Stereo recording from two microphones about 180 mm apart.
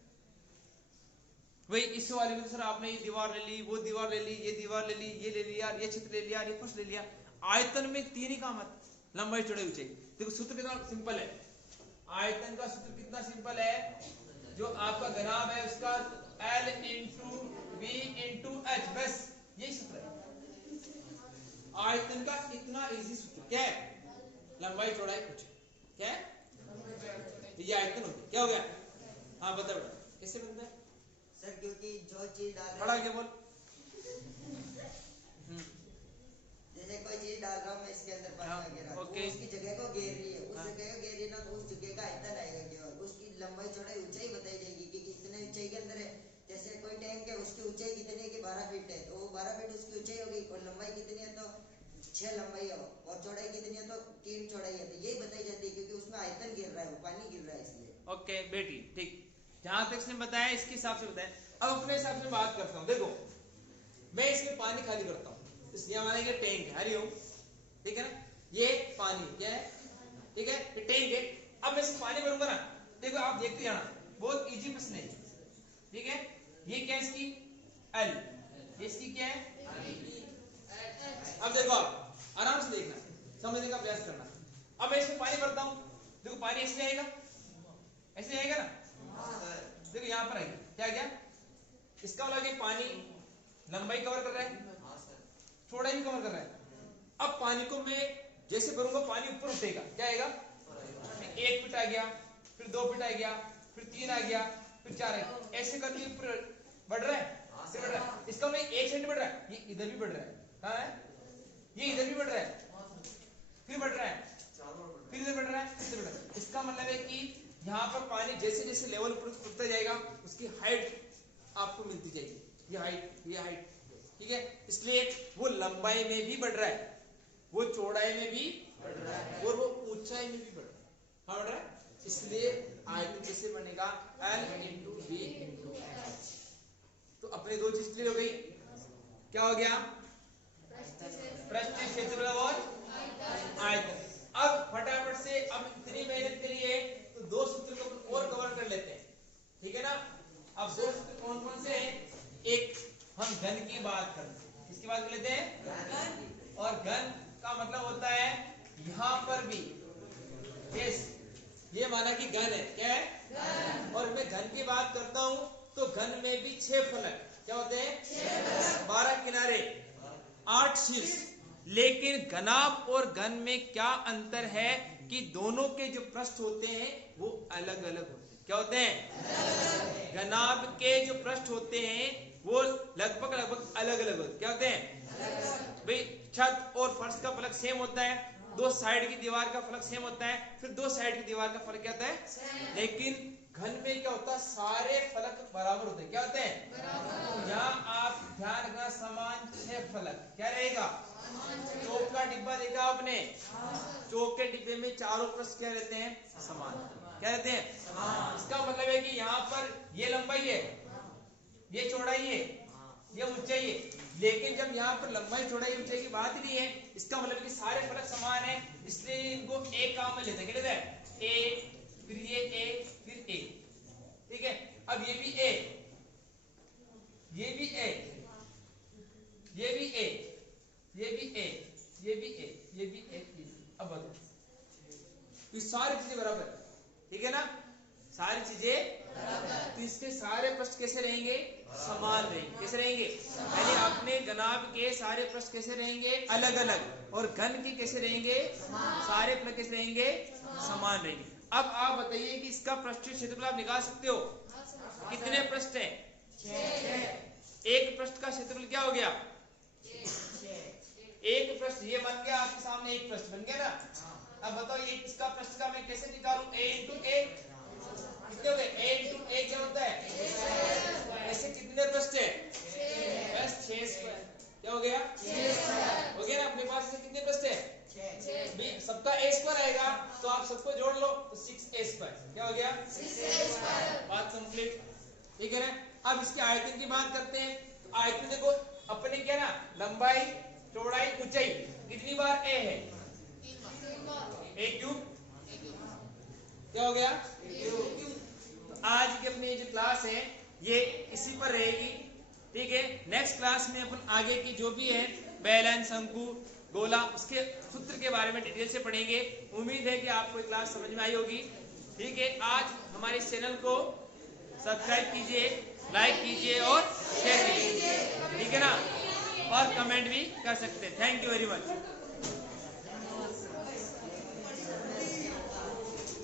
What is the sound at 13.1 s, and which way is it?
A man's voice, 5° right (ahead or behind).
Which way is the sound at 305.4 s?
5° right (ahead or behind).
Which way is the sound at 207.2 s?
15° right (ahead or behind).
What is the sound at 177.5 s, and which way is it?
A man's voice, 10° right (ahead or behind).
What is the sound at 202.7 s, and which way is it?
A man's voice, 10° right (ahead or behind).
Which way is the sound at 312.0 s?
5° left (ahead or behind).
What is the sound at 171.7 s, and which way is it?
A man's voice, 10° right (ahead or behind).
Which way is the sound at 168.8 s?
20° right (ahead or behind).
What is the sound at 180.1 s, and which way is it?
A man's voice, 5° right (ahead or behind).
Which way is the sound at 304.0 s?
25° right (ahead or behind).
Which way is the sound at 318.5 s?
10° right (ahead or behind).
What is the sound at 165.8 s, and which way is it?
A man's voice, 25° right (ahead or behind).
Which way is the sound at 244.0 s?
10° right (ahead or behind).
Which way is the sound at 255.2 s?
5° right (ahead or behind).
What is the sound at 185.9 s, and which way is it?
A man's voice, 5° right (ahead or behind).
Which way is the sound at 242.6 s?
15° right (ahead or behind).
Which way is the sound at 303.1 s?
10° right (ahead or behind).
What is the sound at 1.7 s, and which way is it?
A man's voice, 5° right (ahead or behind).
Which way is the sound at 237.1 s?
15° right (ahead or behind).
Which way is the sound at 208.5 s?
5° right (ahead or behind).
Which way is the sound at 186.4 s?
5° right (ahead or behind).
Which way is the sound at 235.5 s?
25° right (ahead or behind).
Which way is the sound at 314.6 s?
10° right (ahead or behind).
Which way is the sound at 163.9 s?
20° right (ahead or behind).